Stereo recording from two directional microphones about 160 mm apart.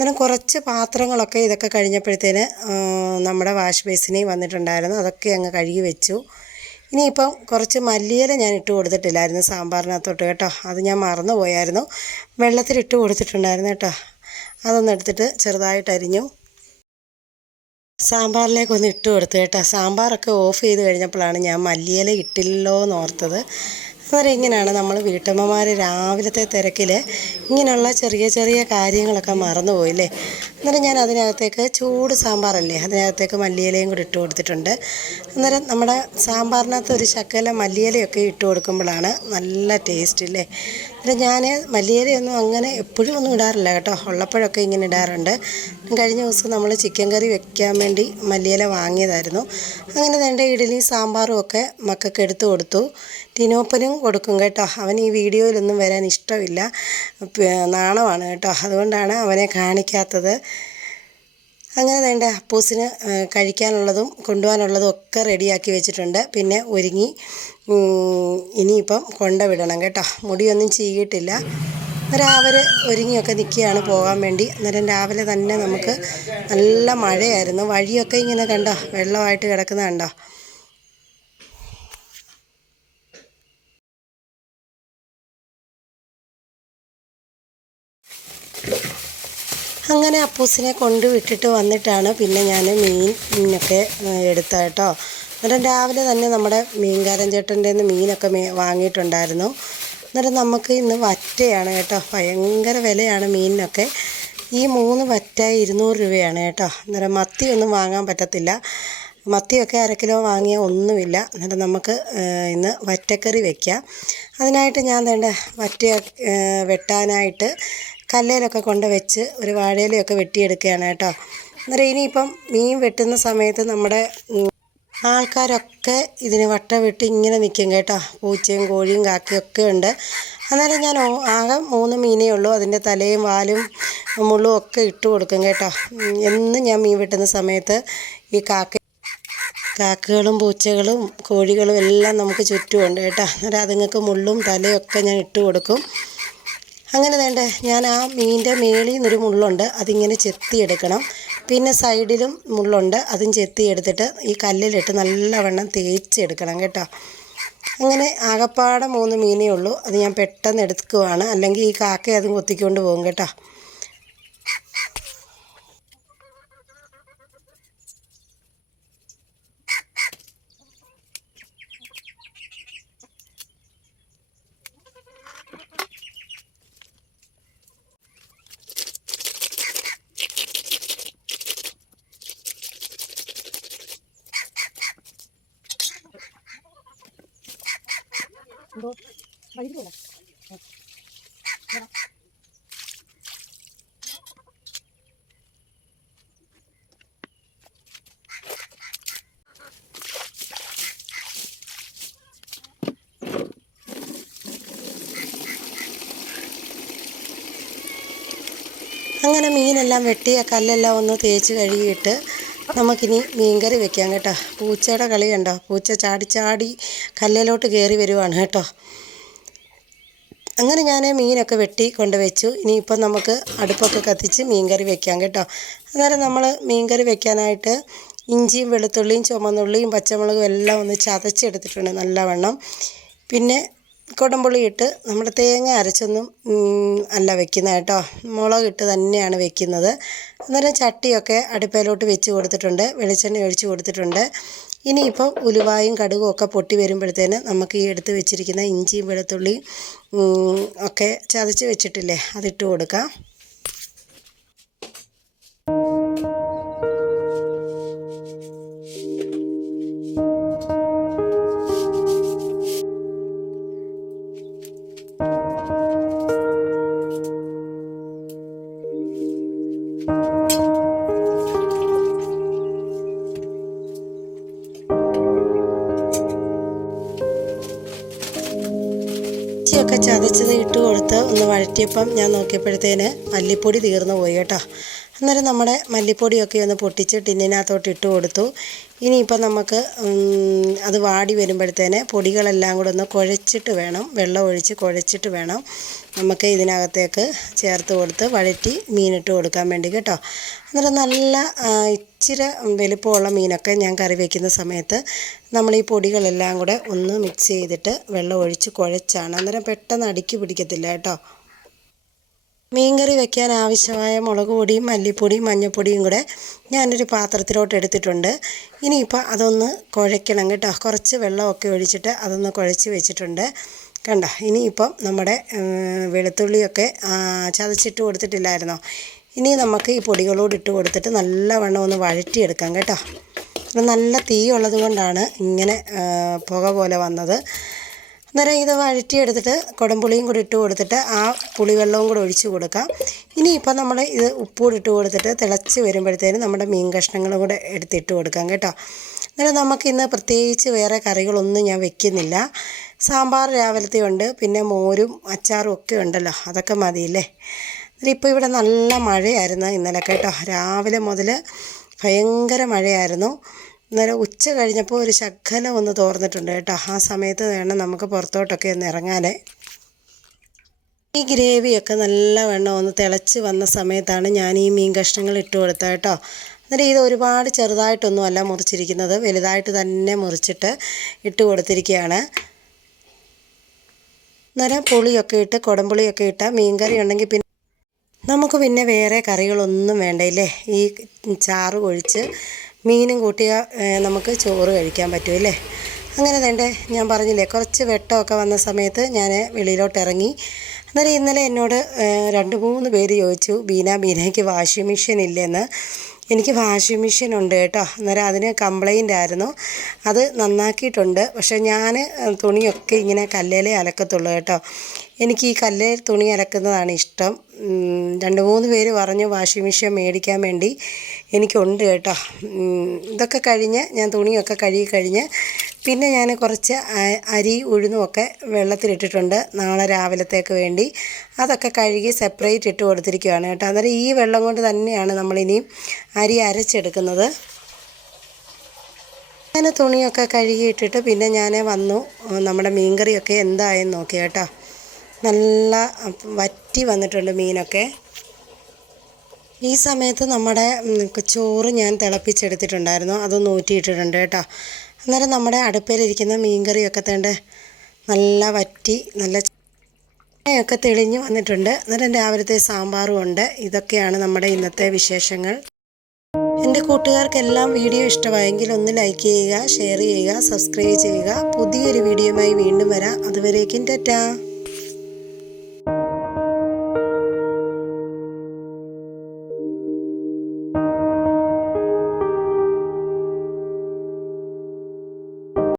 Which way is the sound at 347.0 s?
20° right (ahead or behind).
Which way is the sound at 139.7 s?
45° right (ahead or behind).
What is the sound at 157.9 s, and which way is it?
Speech, 25° right (ahead or behind).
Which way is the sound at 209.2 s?
45° right (ahead or behind).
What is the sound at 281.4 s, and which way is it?
Speech, 35° right (ahead or behind).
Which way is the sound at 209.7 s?
35° right (ahead or behind).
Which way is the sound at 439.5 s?
25° right (ahead or behind).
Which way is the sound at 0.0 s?
20° right (ahead or behind).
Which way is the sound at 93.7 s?
30° right (ahead or behind).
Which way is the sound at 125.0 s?
40° right (ahead or behind).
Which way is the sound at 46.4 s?
20° right (ahead or behind).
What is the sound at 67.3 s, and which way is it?
A woman's voice, 15° right (ahead or behind).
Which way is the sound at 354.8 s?
20° right (ahead or behind).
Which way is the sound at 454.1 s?
40° right (ahead or behind).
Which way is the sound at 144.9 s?
35° right (ahead or behind).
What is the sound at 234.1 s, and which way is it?
A woman's voice, 25° right (ahead or behind).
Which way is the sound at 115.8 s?
20° right (ahead or behind).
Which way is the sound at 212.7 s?
35° right (ahead or behind).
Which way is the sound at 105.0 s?
30° right (ahead or behind).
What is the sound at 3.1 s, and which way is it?
Speech, 15° right (ahead or behind).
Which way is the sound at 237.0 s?
25° right (ahead or behind).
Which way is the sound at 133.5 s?
15° right (ahead or behind).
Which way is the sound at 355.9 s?
35° right (ahead or behind).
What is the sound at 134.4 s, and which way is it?
Speech, 30° right (ahead or behind).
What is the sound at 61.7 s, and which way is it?
A woman's voice, 30° right (ahead or behind).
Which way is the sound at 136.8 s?
25° right (ahead or behind).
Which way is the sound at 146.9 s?
35° right (ahead or behind).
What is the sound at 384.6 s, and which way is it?
Speech, 25° right (ahead or behind).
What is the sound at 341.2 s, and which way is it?
Speech, 15° right (ahead or behind).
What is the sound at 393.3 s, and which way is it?
Speech, 25° right (ahead or behind).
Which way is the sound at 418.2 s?
20° right (ahead or behind).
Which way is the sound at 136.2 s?
15° right (ahead or behind).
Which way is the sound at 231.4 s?
25° right (ahead or behind).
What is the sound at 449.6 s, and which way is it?
Speech, 40° right (ahead or behind).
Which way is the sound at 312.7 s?
45° right (ahead or behind).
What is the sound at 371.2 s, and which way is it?
Speech, 40° right (ahead or behind).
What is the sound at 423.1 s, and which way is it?
Speech, 20° right (ahead or behind).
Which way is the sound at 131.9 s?
25° right (ahead or behind).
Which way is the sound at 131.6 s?
15° right (ahead or behind).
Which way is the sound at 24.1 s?
30° right (ahead or behind).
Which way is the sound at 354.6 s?
10° right (ahead or behind).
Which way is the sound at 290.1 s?
20° right (ahead or behind).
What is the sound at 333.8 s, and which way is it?
Speech, 25° right (ahead or behind).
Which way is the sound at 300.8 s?
30° right (ahead or behind).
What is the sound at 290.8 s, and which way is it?
Speech, 30° right (ahead or behind).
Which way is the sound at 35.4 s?
25° right (ahead or behind).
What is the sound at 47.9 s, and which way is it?
A woman's voice, 35° right (ahead or behind).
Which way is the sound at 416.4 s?
25° right (ahead or behind).